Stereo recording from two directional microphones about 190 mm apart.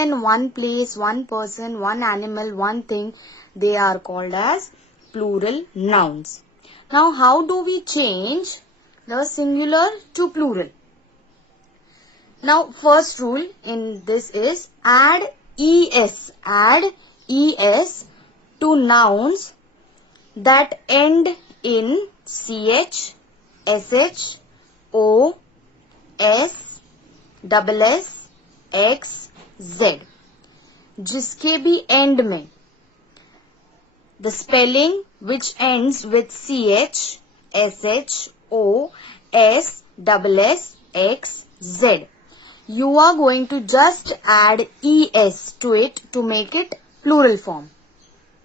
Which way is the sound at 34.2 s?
25° left (ahead or behind).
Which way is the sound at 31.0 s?
20° left (ahead or behind).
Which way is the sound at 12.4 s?
20° left (ahead or behind).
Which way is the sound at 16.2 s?
25° left (ahead or behind).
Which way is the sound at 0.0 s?
20° left (ahead or behind).